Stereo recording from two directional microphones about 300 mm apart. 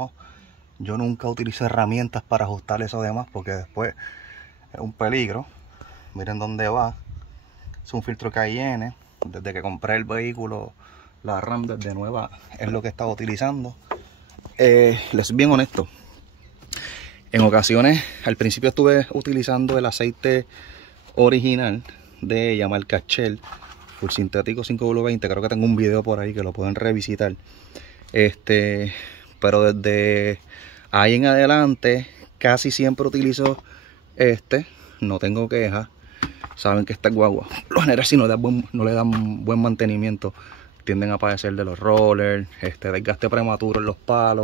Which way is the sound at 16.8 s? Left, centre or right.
Centre.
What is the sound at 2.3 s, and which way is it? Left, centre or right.
Speech, centre.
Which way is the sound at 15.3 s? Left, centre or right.
Centre.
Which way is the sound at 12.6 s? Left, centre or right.
Centre.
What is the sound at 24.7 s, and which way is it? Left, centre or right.
Speech, centre.